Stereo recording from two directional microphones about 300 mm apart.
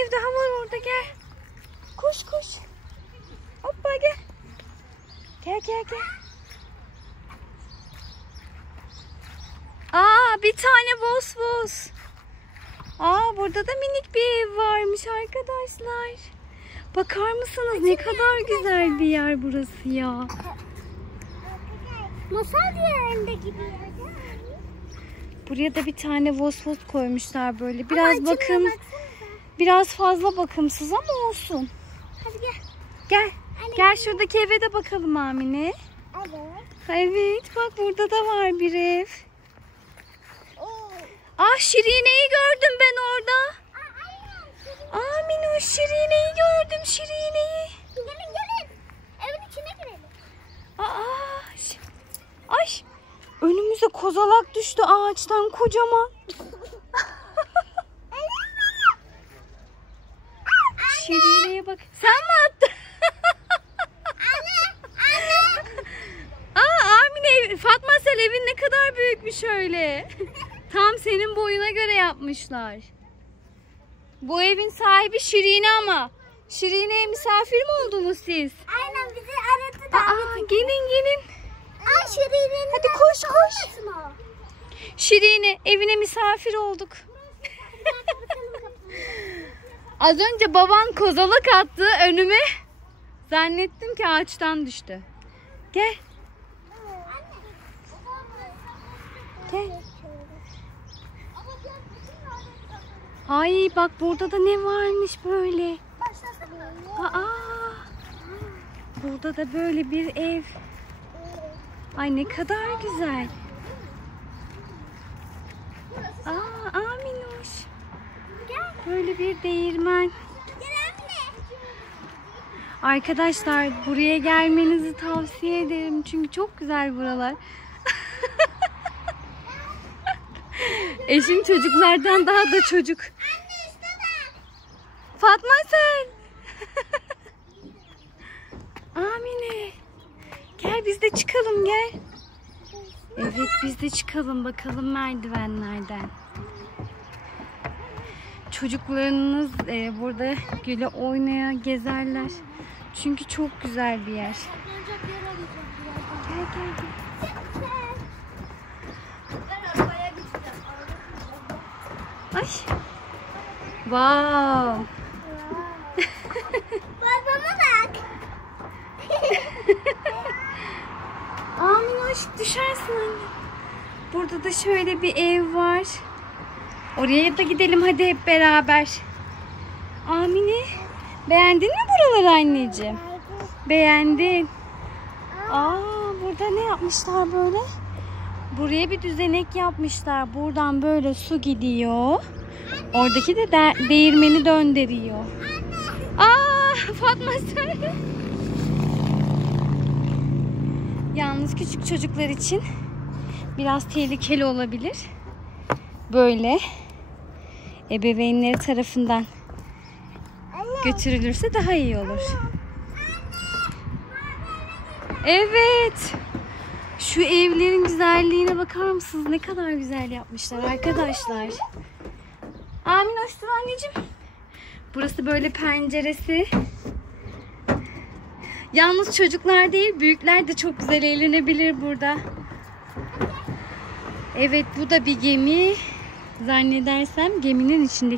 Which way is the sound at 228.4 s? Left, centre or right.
Centre.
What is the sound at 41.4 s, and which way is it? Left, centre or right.
Speech, centre.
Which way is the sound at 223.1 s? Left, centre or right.
Centre.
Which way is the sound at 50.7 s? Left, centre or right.
Centre.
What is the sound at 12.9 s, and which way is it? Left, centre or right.
Speech, centre.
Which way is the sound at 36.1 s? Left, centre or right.
Centre.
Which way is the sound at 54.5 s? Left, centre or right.
Centre.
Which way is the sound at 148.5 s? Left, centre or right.
Centre.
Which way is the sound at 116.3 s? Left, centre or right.
Centre.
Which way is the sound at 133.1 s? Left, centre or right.
Right.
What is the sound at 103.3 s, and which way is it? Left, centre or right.
Speech, centre.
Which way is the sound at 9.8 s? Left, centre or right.
Centre.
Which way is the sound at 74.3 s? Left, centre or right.
Centre.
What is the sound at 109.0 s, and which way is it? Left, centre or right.
Speech, centre.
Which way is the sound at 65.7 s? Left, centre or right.
Centre.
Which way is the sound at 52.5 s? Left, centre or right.
Centre.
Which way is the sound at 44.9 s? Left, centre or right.
Centre.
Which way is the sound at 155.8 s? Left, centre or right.
Centre.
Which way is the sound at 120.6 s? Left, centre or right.
Left.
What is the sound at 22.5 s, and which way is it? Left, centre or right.
Speech, right.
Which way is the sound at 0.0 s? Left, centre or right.
Centre.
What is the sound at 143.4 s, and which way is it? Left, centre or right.
Speech, centre.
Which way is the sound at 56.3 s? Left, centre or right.
Centre.